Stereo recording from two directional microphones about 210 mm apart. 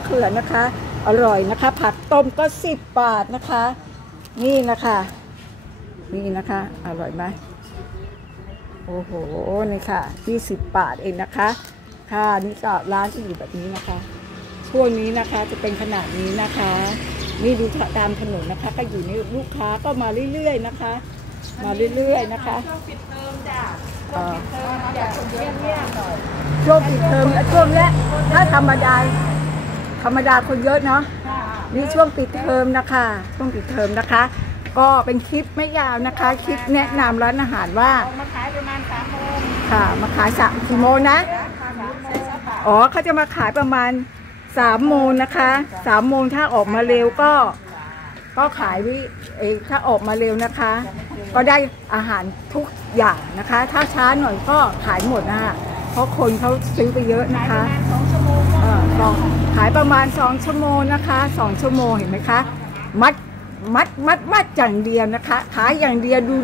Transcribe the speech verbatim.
เขือนะคะอร่อยนะคะผักต้มก็สิบบาทนะคะนี่นะคะนี่นะคะอร่อยไหมโอ้โหนี่ค่ะยี่สิบบาทเองนะคะค่ะนี่ก็ร้านจะอยู่แบบนี้นะคะช่วงนี้นะคะจะเป็นขนาดนี้นะคะนี่ดูตามถนนนะคะก็อยู่นี่ลูกค้าก็มาเรื่อยๆนะคะมาเรื่อยๆนะคะช่วงปิดเทอมจ้ะช่วงปิดเทอมอยากคนเยอะๆหน่อยช่วงปิดเทอมและช่วงนี้ถ้าธรรมดาธรรมดาคนเยอะเนาะนี่ช่วงปิดเทอมนะคะช่วงปิดเทอมนะคะก็เป็นคลิปไม่ยาวนะคะคลิปแนะนำร้านอาหารว่ามาขายประมาณสามโมงค่ะมาขายสามกี่โมงนะอ๋อเขาจะมาขายประมาณสามโมงนะคะสามโมงถ้าออกมาเร็วก็ก็ขายวิเองถ้าออกมาเร็วนะคะก็ได้อาหารทุกอย่างนะคะถ้าช้าหน่อยก็ขายหมดนะคะเพราะคนเขาซื้อไปเยอะนะคะสองชั่วโมงก็ขายประมาณสองชั่วโมงนะคะสองชั่วโมงเห็นไหมคะมัดมัดมัดมัดอย่างเดียวนะคะขายอย่างเดียวดู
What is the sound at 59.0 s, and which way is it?
Speech, 15° left (ahead or behind).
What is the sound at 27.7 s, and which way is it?
Speech, 10° right (ahead or behind).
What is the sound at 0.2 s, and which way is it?
Speech, 20° right (ahead or behind).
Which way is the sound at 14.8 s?
30° right (ahead or behind).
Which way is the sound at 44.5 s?
5° left (ahead or behind).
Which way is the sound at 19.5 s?
30° right (ahead or behind).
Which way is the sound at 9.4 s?
15° right (ahead or behind).